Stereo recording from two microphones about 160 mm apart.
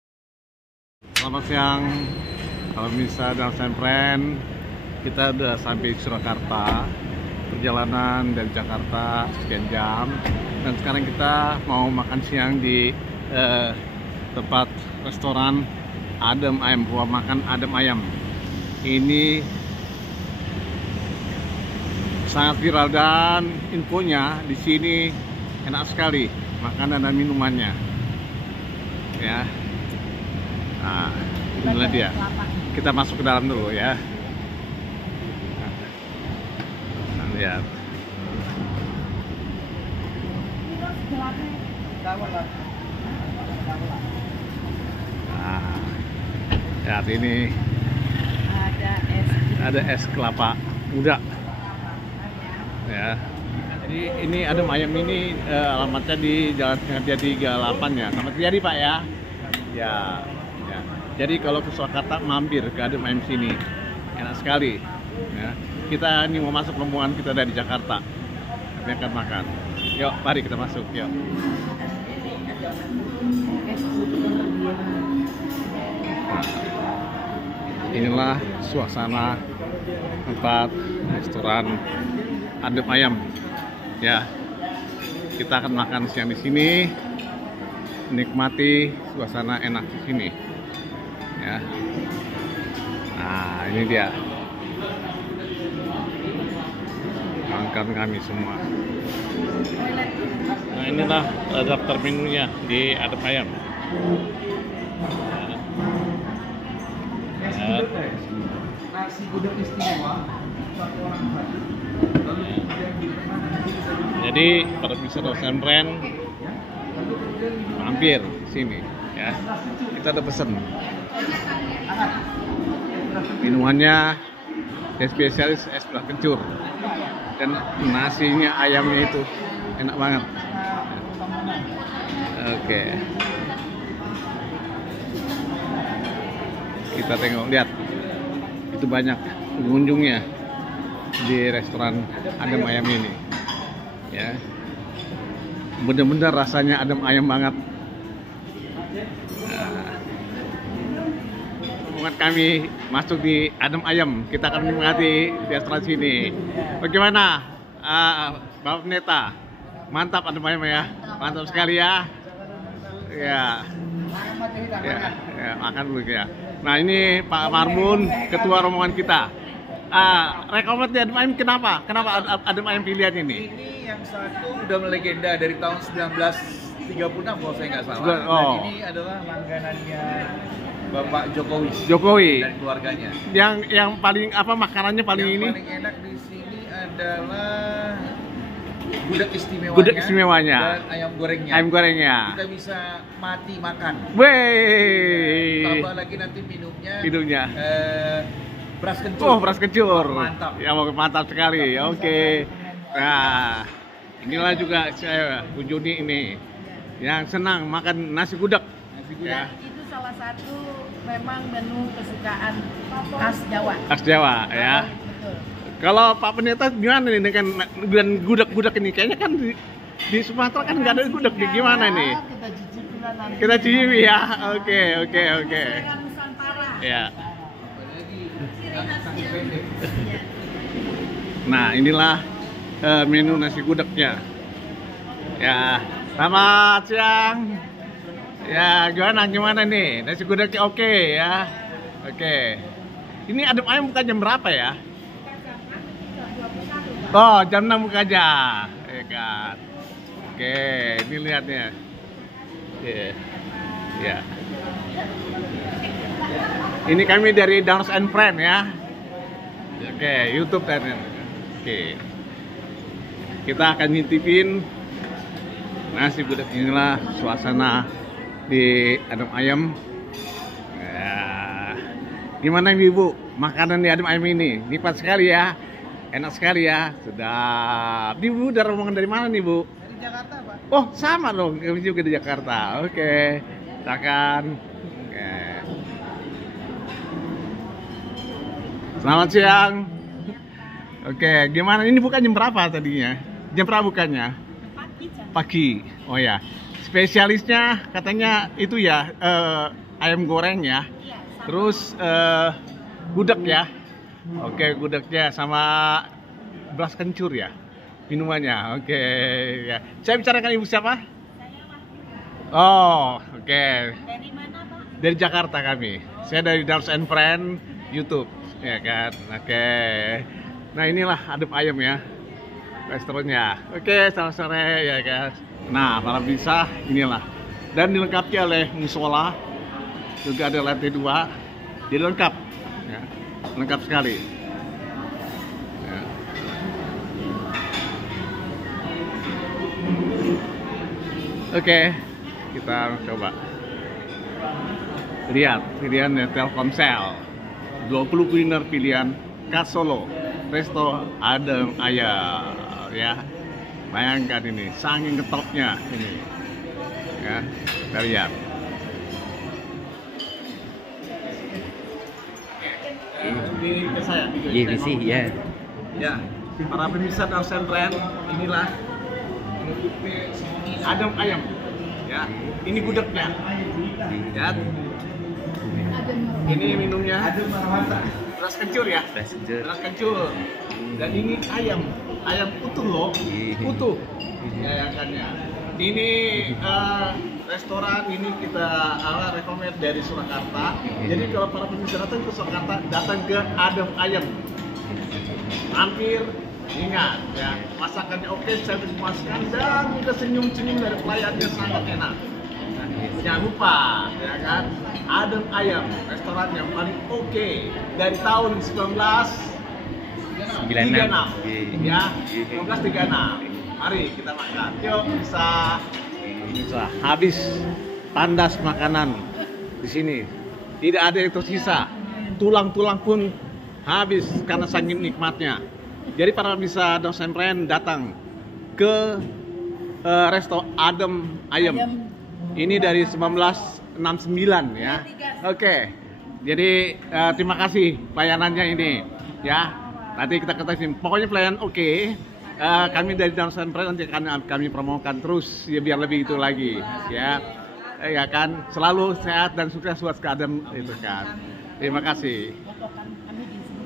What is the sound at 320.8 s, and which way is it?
A man's voice, 15° right (ahead or behind).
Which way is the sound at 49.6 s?
10° right (ahead or behind).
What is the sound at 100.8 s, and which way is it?
Speech, 5° right (ahead or behind).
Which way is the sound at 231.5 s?
10° right (ahead or behind).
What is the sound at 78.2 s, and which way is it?
Speech, 10° right (ahead or behind).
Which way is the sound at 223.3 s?
5° left (ahead or behind).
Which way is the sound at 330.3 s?
Centre (ahead or behind).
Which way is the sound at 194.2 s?
15° right (ahead or behind).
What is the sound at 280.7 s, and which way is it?
A man's voice, 5° right (ahead or behind).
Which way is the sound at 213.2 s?
Centre (ahead or behind).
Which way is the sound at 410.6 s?
15° right (ahead or behind).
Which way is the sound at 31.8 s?
10° right (ahead or behind).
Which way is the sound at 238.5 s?
10° right (ahead or behind).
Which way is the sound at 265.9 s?
Centre (ahead or behind).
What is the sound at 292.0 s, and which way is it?
A man's voice, 15° right (ahead or behind).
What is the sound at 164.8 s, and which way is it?
Speech, 10° right (ahead or behind).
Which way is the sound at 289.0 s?
5° right (ahead or behind).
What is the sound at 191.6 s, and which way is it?
A man's voice, 15° right (ahead or behind).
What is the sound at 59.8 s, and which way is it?
Speech, 10° left (ahead or behind).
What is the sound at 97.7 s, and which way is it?
Speech, 10° right (ahead or behind).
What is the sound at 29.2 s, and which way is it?
Speech, 10° right (ahead or behind).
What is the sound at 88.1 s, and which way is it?
Speech, 15° right (ahead or behind).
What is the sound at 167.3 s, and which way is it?
A man's voice, 5° right (ahead or behind).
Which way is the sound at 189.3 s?
5° right (ahead or behind).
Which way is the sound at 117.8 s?
10° right (ahead or behind).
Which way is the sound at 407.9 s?
10° left (ahead or behind).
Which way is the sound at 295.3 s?
5° right (ahead or behind).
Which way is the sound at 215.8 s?
10° right (ahead or behind).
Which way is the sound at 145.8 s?
10° right (ahead or behind).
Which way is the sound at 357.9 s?
10° right (ahead or behind).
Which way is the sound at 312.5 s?
5° right (ahead or behind).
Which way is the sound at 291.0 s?
5° right (ahead or behind).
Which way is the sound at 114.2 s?
5° right (ahead or behind).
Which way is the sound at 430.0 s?
10° right (ahead or behind).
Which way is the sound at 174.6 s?
10° right (ahead or behind).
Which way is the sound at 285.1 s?
15° right (ahead or behind).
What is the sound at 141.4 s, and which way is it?
Speech, 10° right (ahead or behind).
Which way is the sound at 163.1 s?
10° right (ahead or behind).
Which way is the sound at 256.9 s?
5° right (ahead or behind).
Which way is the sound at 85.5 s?
10° right (ahead or behind).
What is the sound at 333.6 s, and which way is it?
A man's voice, 5° right (ahead or behind).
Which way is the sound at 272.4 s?
15° right (ahead or behind).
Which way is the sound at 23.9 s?
10° right (ahead or behind).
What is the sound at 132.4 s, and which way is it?
Speech, 15° right (ahead or behind).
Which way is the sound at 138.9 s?
Centre (ahead or behind).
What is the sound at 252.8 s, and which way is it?
A man's voice, 5° right (ahead or behind).